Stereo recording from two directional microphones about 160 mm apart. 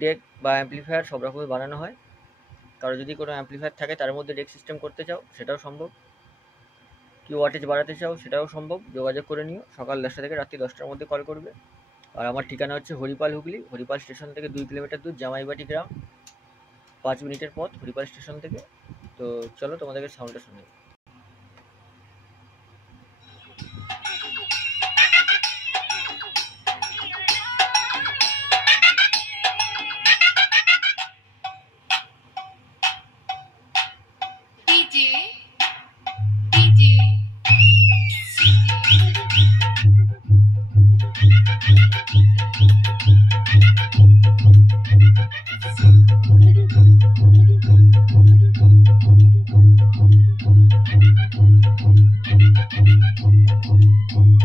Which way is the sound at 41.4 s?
15° left (ahead or behind).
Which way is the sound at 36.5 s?
20° left (ahead or behind).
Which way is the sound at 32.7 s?
20° left (ahead or behind).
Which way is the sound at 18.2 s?
10° left (ahead or behind).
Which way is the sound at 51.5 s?
20° left (ahead or behind).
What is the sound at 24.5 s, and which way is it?
Music, 15° left (ahead or behind).